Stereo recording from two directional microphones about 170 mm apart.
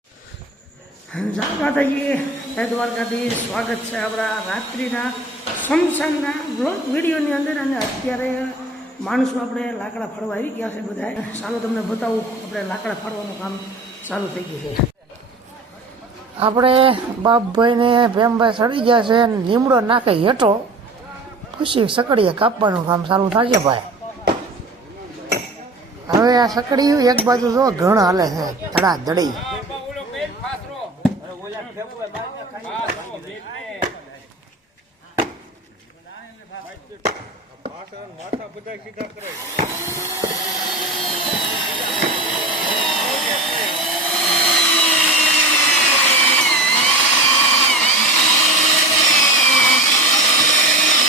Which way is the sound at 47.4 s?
10° left (ahead or behind).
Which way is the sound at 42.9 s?
Centre (ahead or behind).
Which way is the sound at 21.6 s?
30° right (ahead or behind).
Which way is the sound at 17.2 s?
25° right (ahead or behind).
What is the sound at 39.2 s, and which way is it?
Speech, 15° right (ahead or behind).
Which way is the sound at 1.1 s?
5° left (ahead or behind).